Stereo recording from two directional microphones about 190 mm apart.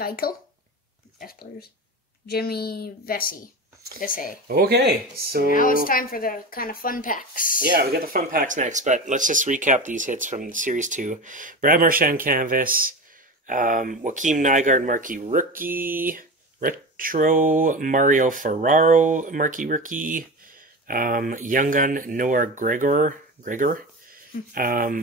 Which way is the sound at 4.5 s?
55° right (ahead or behind).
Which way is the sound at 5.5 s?
45° left (ahead or behind).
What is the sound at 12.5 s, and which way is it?
Speech, 50° right (ahead or behind).